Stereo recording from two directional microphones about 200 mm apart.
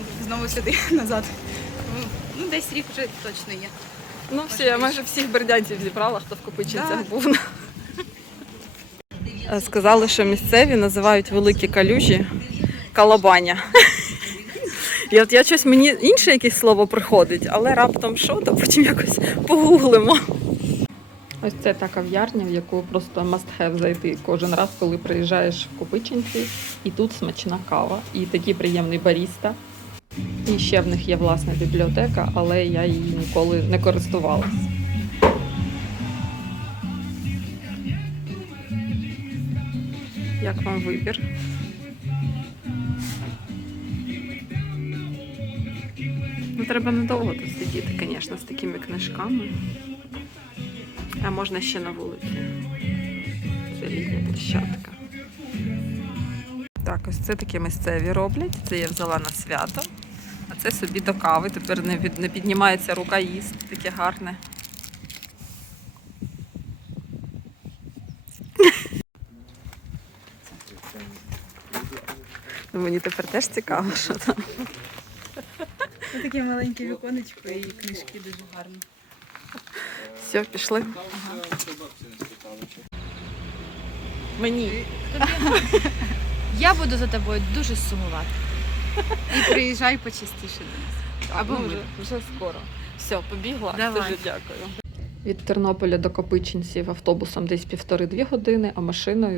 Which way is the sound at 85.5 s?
5° right (ahead or behind).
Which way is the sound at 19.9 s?
10° right (ahead or behind).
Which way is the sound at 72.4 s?
5° left (ahead or behind).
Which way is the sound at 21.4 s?
40° right (ahead or behind).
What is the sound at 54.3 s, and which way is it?
Speech, centre (ahead or behind).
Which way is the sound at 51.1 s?
10° right (ahead or behind).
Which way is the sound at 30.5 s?
35° right (ahead or behind).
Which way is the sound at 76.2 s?
75° left (ahead or behind).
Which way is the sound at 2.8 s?
25° right (ahead or behind).